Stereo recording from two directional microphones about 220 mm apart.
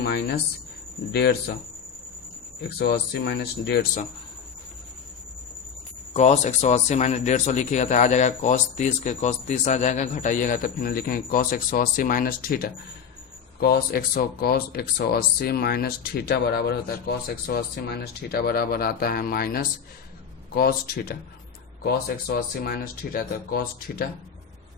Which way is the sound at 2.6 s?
50° left (ahead or behind).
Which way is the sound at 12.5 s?
45° left (ahead or behind).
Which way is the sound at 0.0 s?
50° left (ahead or behind).